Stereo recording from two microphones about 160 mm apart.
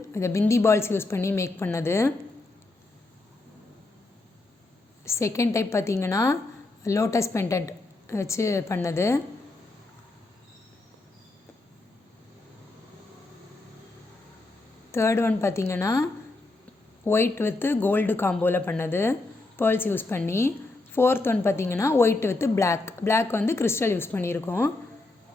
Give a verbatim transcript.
இந்த பிந்தி balls use பண்ணி make பண்ணது. செகண்ட் டைப் பார்த்திங்கன்னா லோட்டஸ் பெண்டன்ட் வச்சு பண்ணது. தேர்ட் ஒன் பார்த்திங்கன்னா ஒயிட் வித்து கோல்டு காம்போவில் பண்ணது பேர்ல்ஸ் யூஸ் பண்ணி. ஃபோர்த் ஒன் பார்த்திங்கன்னா ஒயிட் வித்து பிளாக் பிளாக் வந்து கிறிஸ்டல் யூஸ் பண்ணியிருக்கோம்.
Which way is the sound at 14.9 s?
15° left (ahead or behind).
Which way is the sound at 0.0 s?
15° left (ahead or behind).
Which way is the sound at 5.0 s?
20° left (ahead or behind).